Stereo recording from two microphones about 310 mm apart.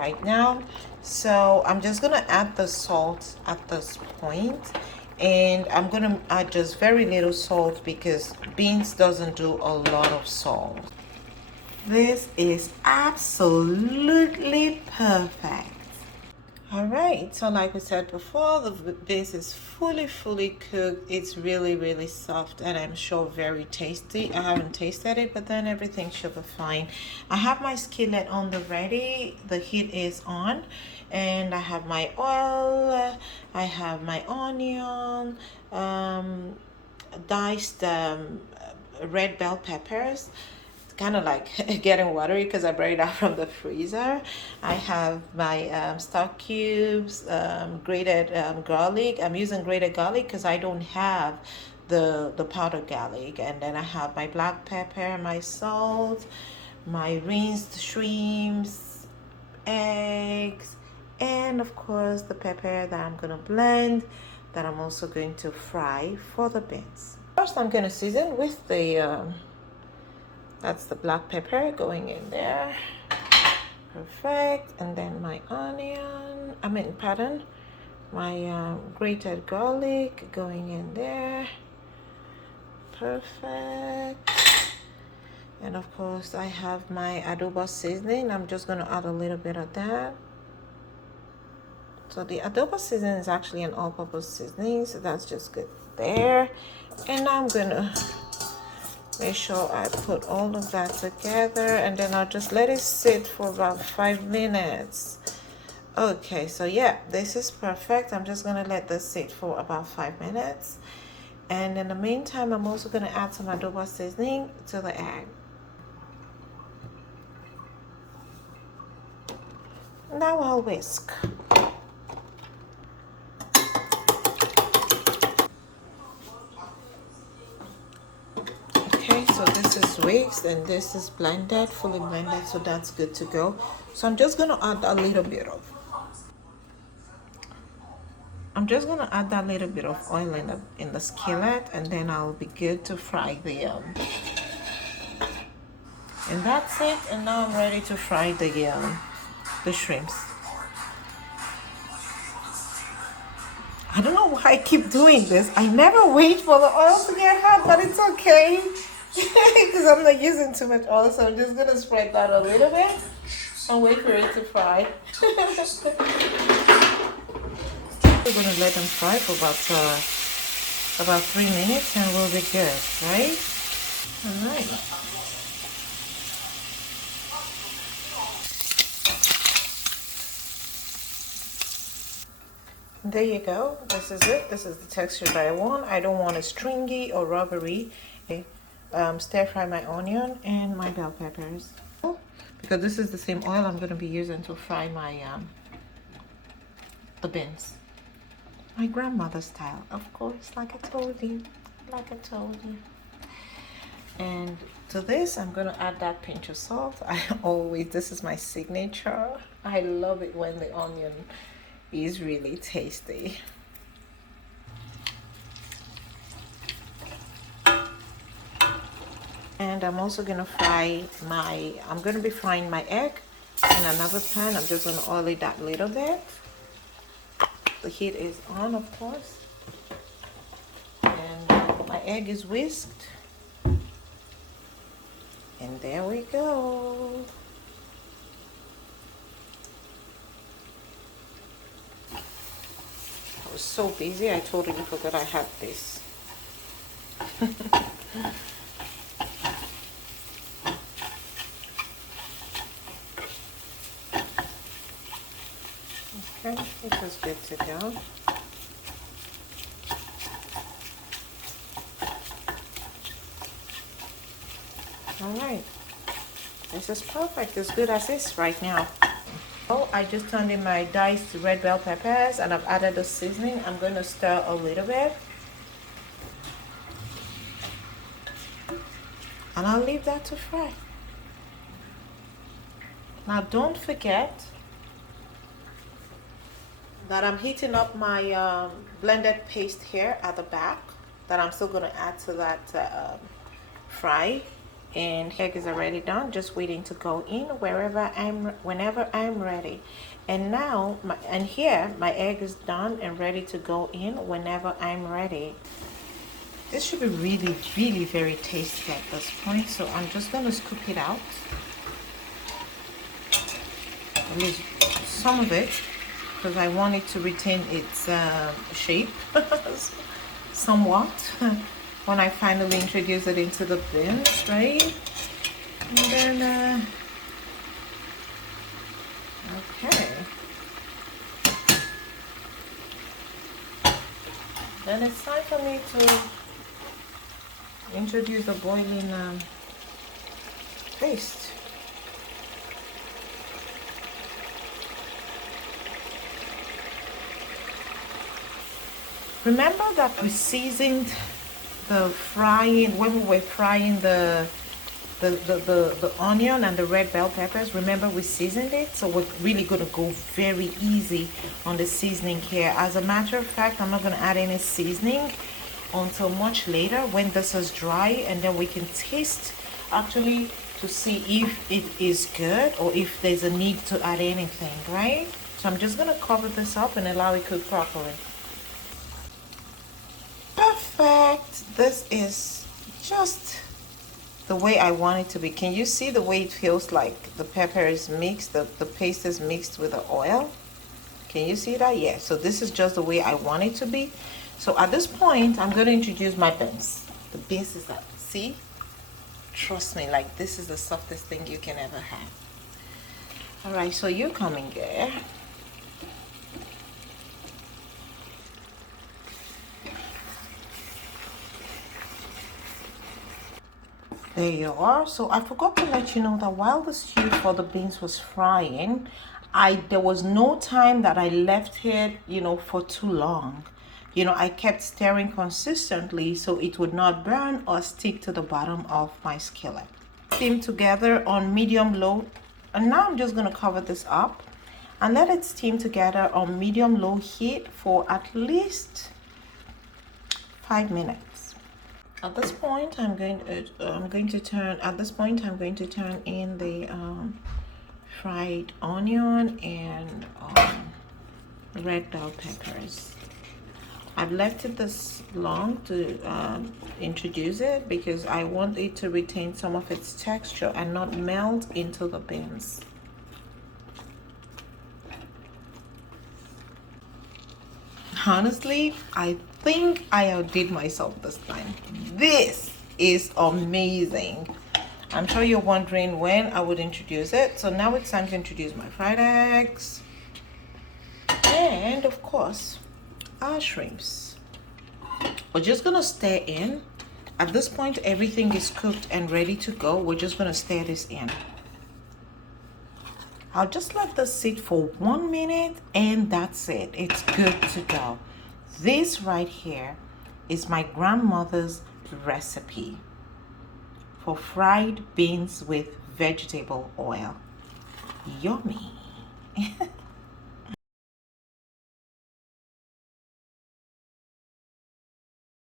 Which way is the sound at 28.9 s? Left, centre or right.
Centre.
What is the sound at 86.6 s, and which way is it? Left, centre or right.
A woman's voice, left.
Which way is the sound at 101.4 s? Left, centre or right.
Centre.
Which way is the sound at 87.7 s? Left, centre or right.
Centre.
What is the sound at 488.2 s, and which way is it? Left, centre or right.
Speech, centre.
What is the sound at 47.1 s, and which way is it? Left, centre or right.
A woman's voice, centre.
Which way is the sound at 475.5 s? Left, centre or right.
Centre.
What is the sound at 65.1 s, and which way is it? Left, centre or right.
A woman's voice, centre.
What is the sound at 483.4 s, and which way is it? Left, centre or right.
Speech, centre.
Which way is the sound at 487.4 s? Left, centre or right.
Left.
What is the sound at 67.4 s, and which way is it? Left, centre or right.
A woman's voice, centre.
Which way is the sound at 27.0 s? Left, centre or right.
Centre.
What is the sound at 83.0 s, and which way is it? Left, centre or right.
A woman's voice, centre.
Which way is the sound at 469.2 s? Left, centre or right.
Centre.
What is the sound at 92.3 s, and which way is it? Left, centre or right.
A woman's voice, centre.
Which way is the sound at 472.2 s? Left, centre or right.
Centre.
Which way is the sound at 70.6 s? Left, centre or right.
Centre.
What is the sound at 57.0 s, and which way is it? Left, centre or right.
A woman's voice, centre.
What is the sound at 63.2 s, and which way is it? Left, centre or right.
A woman's voice, centre.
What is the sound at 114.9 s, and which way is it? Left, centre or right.
Speech, left.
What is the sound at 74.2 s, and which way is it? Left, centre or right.
A woman's voice, centre.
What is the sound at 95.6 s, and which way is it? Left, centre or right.
A woman's voice, centre.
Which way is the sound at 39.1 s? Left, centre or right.
Centre.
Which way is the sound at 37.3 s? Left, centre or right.
Centre.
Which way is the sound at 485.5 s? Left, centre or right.
Centre.